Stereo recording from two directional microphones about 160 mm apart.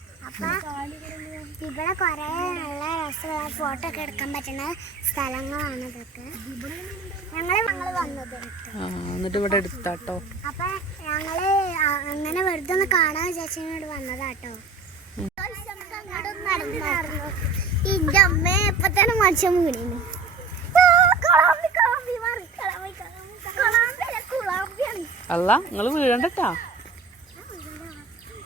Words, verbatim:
അപ്പം ഇവിടെ കുറേ നല്ല രസമുള്ള ഫോട്ടോ ഒക്കെ എടുക്കാൻ പറ്റുന്ന സ്ഥലങ്ങളാണ് ഇതൊക്കെ. ഞങ്ങൾ ഞങ്ങൾ വന്നത് എന്നിട്ട് ഇവിടെ എടുത്താട്ടോ. അപ്പൊ ഞങ്ങള് അങ്ങനെ വെറുതെ ഒന്ന് കാണാൻ വിചാരിച്ചോട് വന്നതാട്ടോ. ഇന്റെ അമ്മ ഇപ്പൊ തന്നെ മനുഷ്യൻ വീണീന്. അല്ല നിങ്ങള് വീഴണ്ടട്ടാ.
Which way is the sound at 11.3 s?
50° left (ahead or behind).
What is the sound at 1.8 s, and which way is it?
Speech, 50° left (ahead or behind).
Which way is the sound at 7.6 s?
5° left (ahead or behind).